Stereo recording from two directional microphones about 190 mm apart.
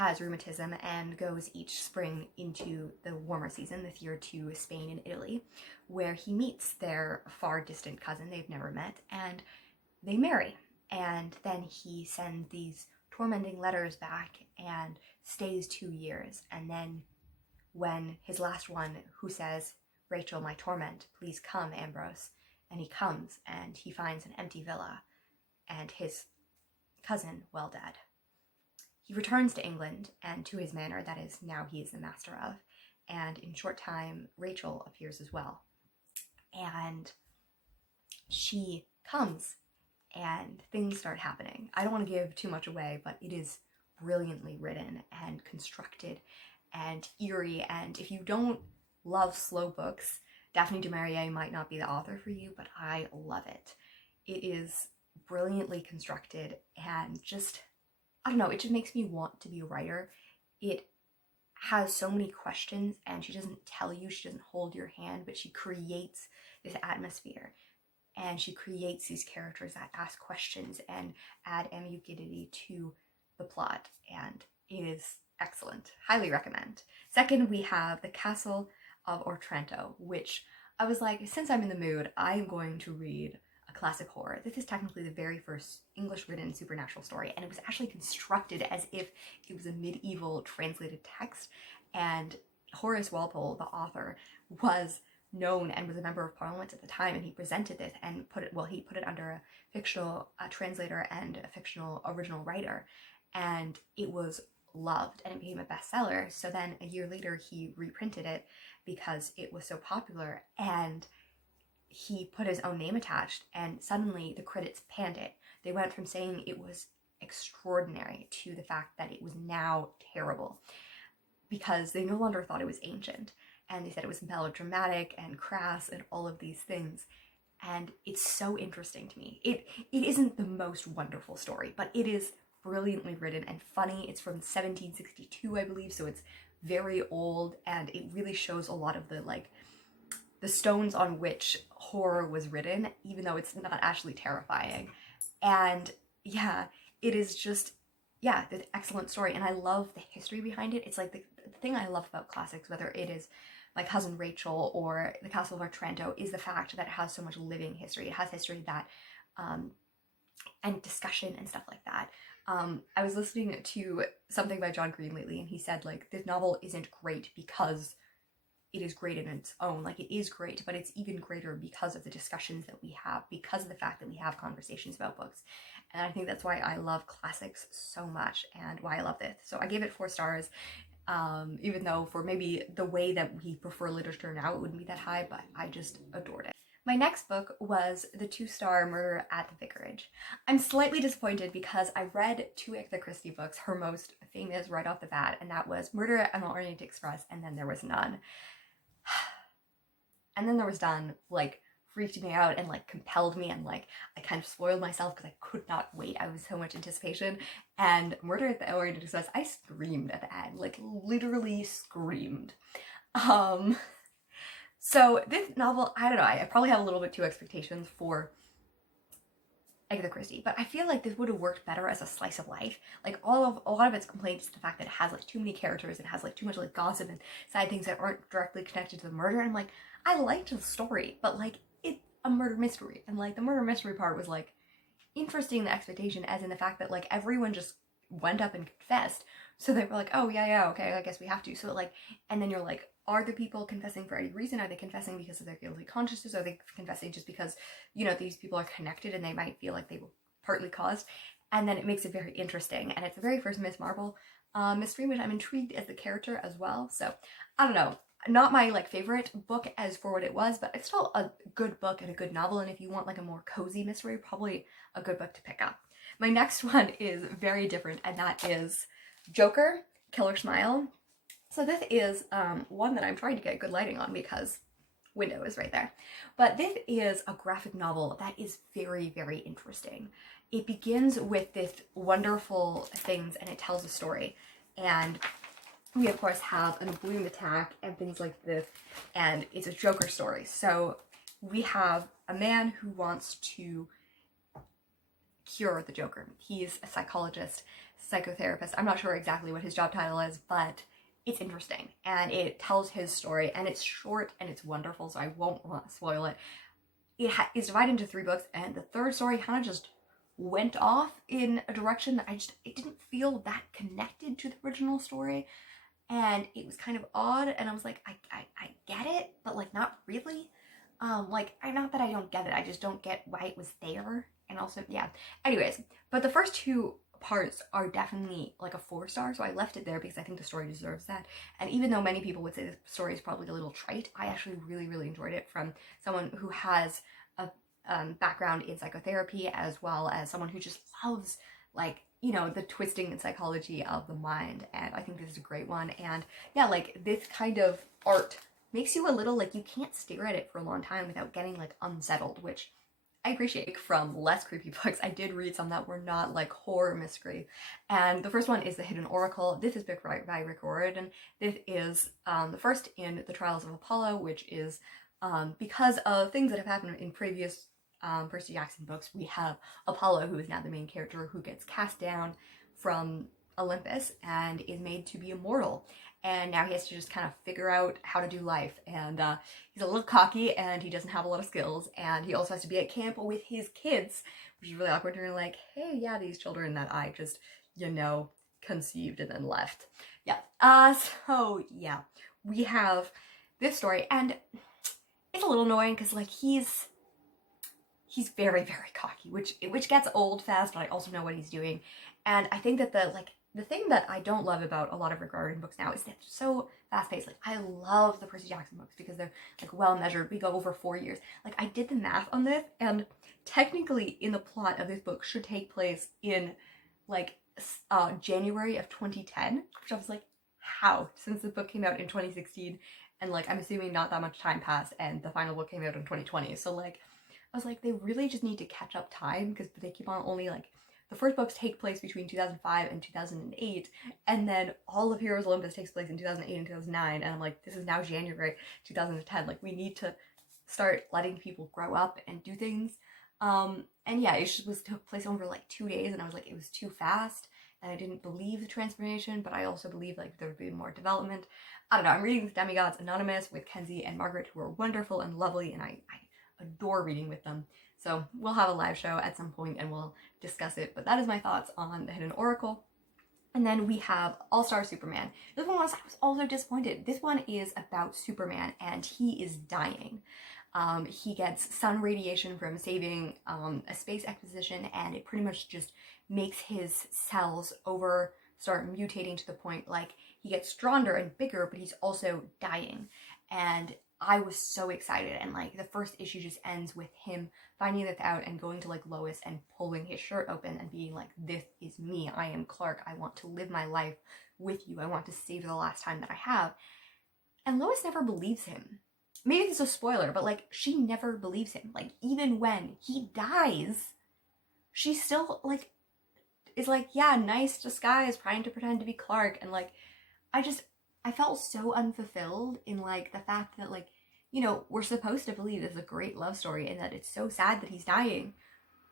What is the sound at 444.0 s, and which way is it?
Speech, 10° right (ahead or behind).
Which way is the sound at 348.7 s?
5° right (ahead or behind).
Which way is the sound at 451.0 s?
5° right (ahead or behind).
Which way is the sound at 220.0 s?
5° right (ahead or behind).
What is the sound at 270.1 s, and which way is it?
Speech, 10° right (ahead or behind).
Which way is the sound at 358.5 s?
10° right (ahead or behind).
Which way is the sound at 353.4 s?
10° right (ahead or behind).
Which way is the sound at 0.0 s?
5° right (ahead or behind).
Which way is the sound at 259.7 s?
5° right (ahead or behind).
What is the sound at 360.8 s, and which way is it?
A woman's voice, 5° right (ahead or behind).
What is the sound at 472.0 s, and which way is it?
Speech, 5° right (ahead or behind).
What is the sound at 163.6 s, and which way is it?
Speech, 5° right (ahead or behind).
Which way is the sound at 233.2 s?
5° right (ahead or behind).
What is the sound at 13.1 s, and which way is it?
Speech, 5° right (ahead or behind).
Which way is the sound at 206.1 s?
5° right (ahead or behind).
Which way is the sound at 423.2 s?
10° right (ahead or behind).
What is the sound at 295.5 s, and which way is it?
A woman's voice, 5° right (ahead or behind).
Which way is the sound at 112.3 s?
5° right (ahead or behind).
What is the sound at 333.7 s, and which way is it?
Speech, 10° right (ahead or behind).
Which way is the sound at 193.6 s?
5° right (ahead or behind).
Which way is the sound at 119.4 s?
5° right (ahead or behind).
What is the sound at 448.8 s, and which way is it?
Speech, 5° right (ahead or behind).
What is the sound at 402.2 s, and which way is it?
Speech, 5° right (ahead or behind).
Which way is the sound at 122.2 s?
5° right (ahead or behind).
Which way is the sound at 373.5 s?
5° right (ahead or behind).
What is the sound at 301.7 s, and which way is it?
A woman's voice, 5° right (ahead or behind).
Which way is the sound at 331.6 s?
10° right (ahead or behind).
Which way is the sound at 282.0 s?
10° right (ahead or behind).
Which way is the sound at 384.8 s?
5° right (ahead or behind).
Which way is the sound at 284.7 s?
10° right (ahead or behind).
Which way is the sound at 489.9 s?
10° right (ahead or behind).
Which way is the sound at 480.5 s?
5° right (ahead or behind).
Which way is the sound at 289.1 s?
10° right (ahead or behind).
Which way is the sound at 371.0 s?
5° right (ahead or behind).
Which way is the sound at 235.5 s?
5° right (ahead or behind).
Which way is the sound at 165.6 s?
10° right (ahead or behind).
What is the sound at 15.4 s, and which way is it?
Speech, 5° right (ahead or behind).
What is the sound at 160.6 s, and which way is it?
Speech, 5° right (ahead or behind).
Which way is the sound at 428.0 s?
5° right (ahead or behind).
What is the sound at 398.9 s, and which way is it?
A woman's voice, 10° right (ahead or behind).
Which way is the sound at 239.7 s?
5° right (ahead or behind).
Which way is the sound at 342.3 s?
5° right (ahead or behind).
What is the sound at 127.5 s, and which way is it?
A woman's voice, 10° right (ahead or behind).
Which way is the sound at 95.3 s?
5° right (ahead or behind).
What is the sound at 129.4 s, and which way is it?
Speech, 5° right (ahead or behind).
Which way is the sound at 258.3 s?
5° right (ahead or behind).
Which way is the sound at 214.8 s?
5° right (ahead or behind).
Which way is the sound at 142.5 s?
5° right (ahead or behind).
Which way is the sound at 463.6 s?
5° right (ahead or behind).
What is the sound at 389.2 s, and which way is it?
A woman's voice, 5° right (ahead or behind).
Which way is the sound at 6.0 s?
5° right (ahead or behind).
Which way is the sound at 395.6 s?
5° right (ahead or behind).